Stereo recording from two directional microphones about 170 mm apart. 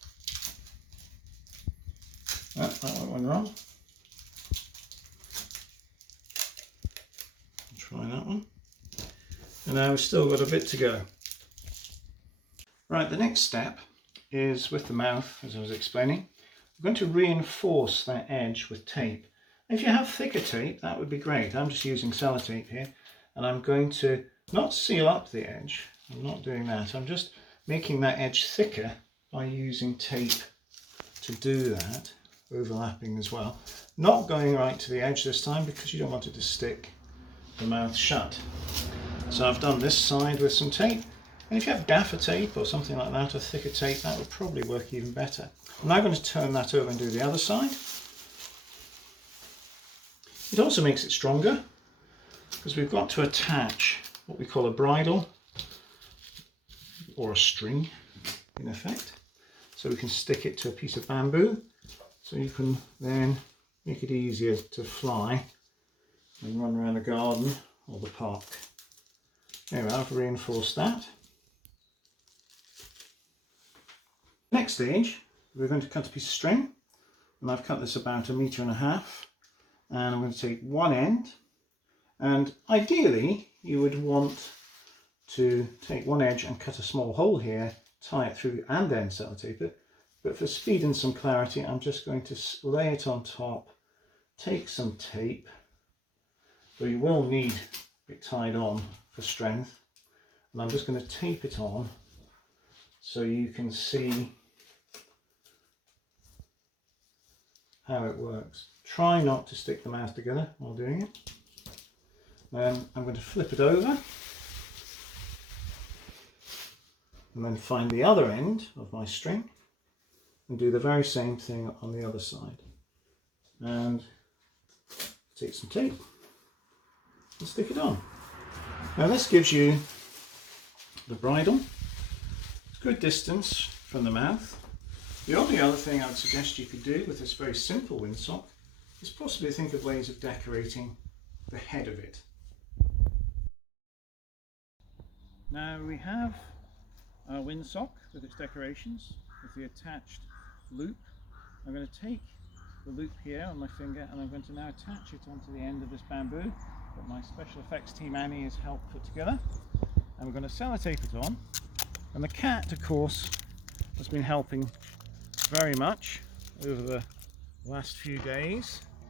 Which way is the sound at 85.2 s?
20° left (ahead or behind).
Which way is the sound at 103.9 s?
5° left (ahead or behind).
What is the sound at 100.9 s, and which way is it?
Speech, centre (ahead or behind).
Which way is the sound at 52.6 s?
Centre (ahead or behind).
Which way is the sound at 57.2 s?
Centre (ahead or behind).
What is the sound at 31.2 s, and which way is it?
Speech, centre (ahead or behind).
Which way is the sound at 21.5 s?
15° left (ahead or behind).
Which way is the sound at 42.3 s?
Centre (ahead or behind).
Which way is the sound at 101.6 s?
20° left (ahead or behind).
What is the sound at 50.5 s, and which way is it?
Speech, 5° left (ahead or behind).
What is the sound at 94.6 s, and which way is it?
Speech, 20° left (ahead or behind).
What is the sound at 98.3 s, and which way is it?
Speech, 20° left (ahead or behind).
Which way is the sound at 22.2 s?
Centre (ahead or behind).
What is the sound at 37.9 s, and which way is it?
Speech, centre (ahead or behind).